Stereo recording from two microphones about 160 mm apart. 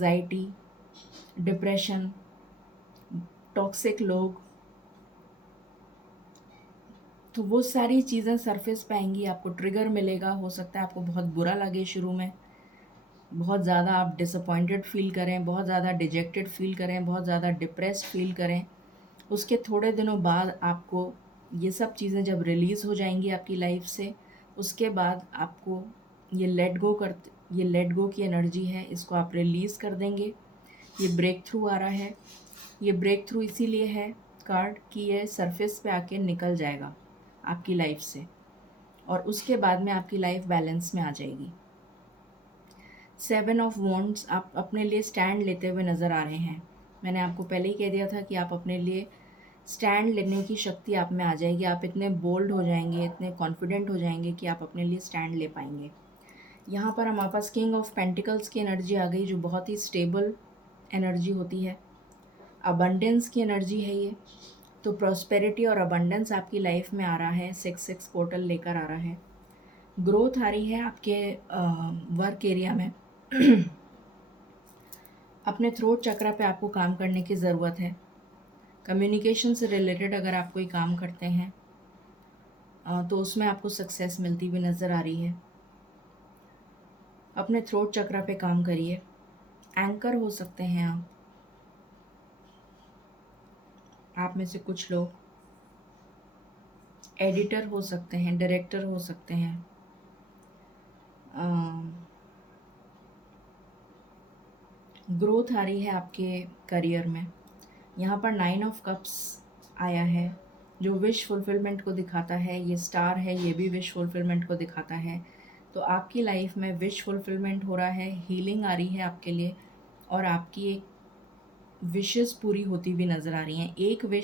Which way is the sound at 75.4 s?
55° right (ahead or behind).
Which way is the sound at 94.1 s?
55° right (ahead or behind).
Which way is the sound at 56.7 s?
55° right (ahead or behind).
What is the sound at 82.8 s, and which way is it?
Speech, 55° right (ahead or behind).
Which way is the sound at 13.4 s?
50° right (ahead or behind).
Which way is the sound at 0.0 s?
55° right (ahead or behind).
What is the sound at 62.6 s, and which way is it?
Speech, 50° right (ahead or behind).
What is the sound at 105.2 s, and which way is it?
Speech, 55° right (ahead or behind).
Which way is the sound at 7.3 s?
50° right (ahead or behind).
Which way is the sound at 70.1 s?
50° right (ahead or behind).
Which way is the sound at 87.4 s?
55° right (ahead or behind).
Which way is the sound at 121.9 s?
50° right (ahead or behind).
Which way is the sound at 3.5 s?
50° right (ahead or behind).